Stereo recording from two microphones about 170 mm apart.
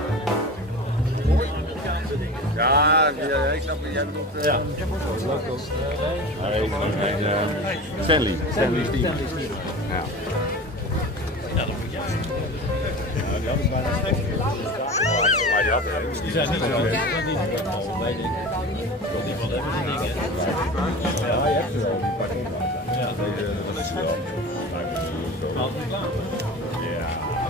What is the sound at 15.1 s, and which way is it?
Music, 45° left (ahead or behind).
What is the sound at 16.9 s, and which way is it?
Speech, 75° left (ahead or behind).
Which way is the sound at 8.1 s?
25° right (ahead or behind).